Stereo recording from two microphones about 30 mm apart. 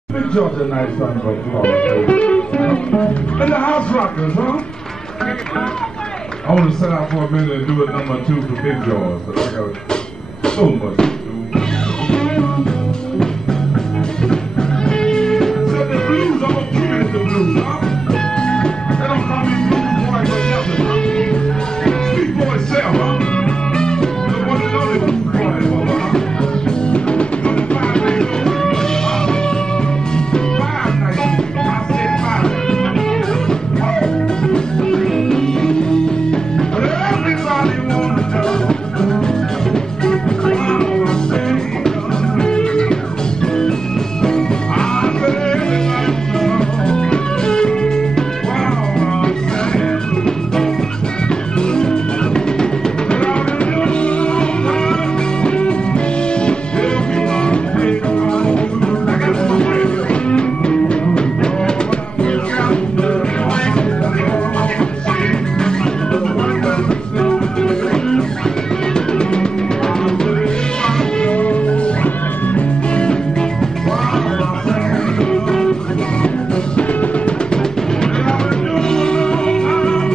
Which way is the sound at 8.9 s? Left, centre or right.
Centre.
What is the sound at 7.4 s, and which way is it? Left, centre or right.
A man's voice, left.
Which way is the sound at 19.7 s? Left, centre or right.
Centre.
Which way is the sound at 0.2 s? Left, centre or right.
Left.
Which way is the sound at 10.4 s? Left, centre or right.
Left.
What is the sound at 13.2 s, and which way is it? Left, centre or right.
Music, centre.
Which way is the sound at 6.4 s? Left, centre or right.
Centre.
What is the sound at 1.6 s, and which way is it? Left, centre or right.
Music, left.